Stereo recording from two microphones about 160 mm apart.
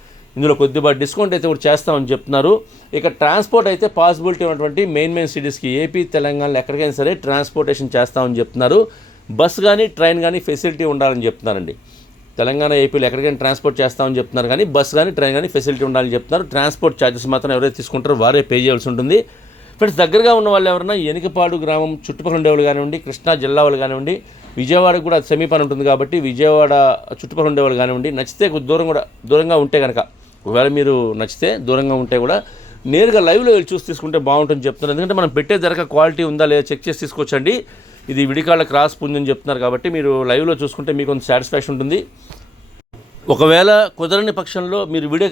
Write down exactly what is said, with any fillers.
ఇందులో కొద్దిగా డిస్కౌంట్ అయితే కూడా చేస్తామని చెప్తున్నారు. ఇక ట్రాన్స్పోర్ట్ అయితే పాసిబిలిటీ ఉన్నటువంటి మెయిన్ మెయిన్ సిటీస్కి ఏపీ తెలంగాణలో ఎక్కడికైనా సరే ట్రాన్స్పోర్టేషన్ చేస్తామని చెప్తున్నారు. బస్ కానీ ట్రైన్ కానీ ఫెసిలిటీ ఉండాలని చెప్తున్నారండి. తెలంగాణ ఏపీలో ఎక్కడికైనా ట్రాన్స్పోర్ట్ చేస్తామని చెప్తున్నారు, కానీ బస్ కానీ ట్రైన్ కానీ ఫెసిలిటీ ఉండాలని చెప్తున్నారు. ట్రాన్స్పోర్ట్ ఛార్జెస్ మాత్రం ఎవరైతే తీసుకుంటారో వారే పే చేయాల్సి ఉంటుంది. ఫ్రెండ్స్, దగ్గరగా ఉన్న వాళ్ళు ఎవరైనా ఎనికపాడు గ్రామం చుట్టుపక్కల ఉండేవాళ్ళు కానివ్వండి, కృష్ణా జిల్లా వాళ్ళు కానివ్వండి, విజయవాడకు కూడా సమీపాన్ని ఉంటుంది కాబట్టి విజయవాడ చుట్టుపక్కల ఉండేవాళ్ళు కానివ్వండి, నచ్చితే దూరం కూడా దూరంగా ఉంటే కనుక, ఒకవేళ మీరు నచ్చితే దూరంగా ఉంటే కూడా నేరుగా లైవ్లో వెళ్ళి చూసి తీసుకుంటే బాగుంటుందని చెప్తున్నారు. ఎందుకంటే మనం పెట్టే ధరక క్వాలిటీ ఉందా లేదా చెక్ చేసి తీసుకొచ్చండి. ఇది విడికాళ్ళ క్రాస్ పుంజని చెప్తున్నారు కాబట్టి మీరు లైవ్లో చూసుకుంటే మీకు కొంత సాటిస్ఫాక్షన్ ఉంటుంది. ఒకవేళ కుదరని పక్షంలో మీరు వీడియో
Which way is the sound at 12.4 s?
45° left (ahead or behind).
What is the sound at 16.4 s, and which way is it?
Speech, 40° left (ahead or behind).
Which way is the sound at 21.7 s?
35° left (ahead or behind).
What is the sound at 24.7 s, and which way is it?
Speech, 45° left (ahead or behind).